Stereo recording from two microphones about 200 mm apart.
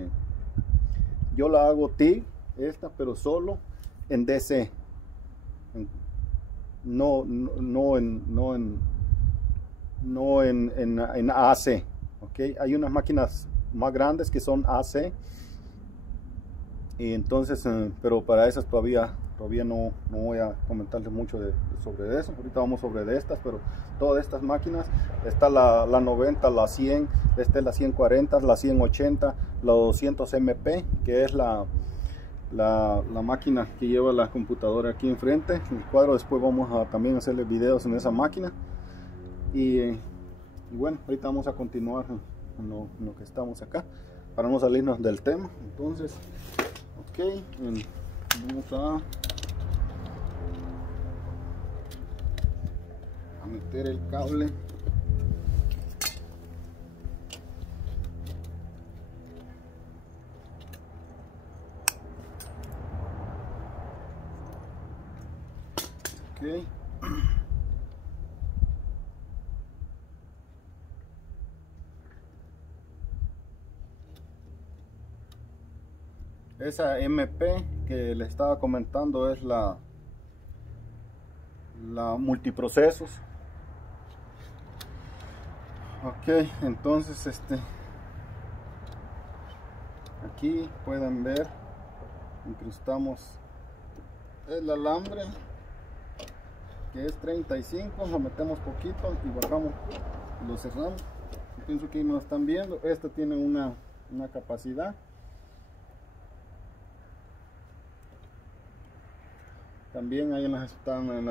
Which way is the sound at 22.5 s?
15° left (ahead or behind).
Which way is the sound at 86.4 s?
10° right (ahead or behind).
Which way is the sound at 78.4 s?
10° left (ahead or behind).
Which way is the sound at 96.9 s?
5° left (ahead or behind).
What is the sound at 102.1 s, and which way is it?
Speech, 10° left (ahead or behind).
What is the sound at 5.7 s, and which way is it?
Speech, 15° left (ahead or behind).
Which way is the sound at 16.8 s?
15° left (ahead or behind).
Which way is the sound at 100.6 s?
10° right (ahead or behind).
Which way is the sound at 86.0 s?
10° left (ahead or behind).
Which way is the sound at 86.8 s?
10° left (ahead or behind).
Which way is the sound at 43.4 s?
20° left (ahead or behind).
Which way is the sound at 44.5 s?
15° left (ahead or behind).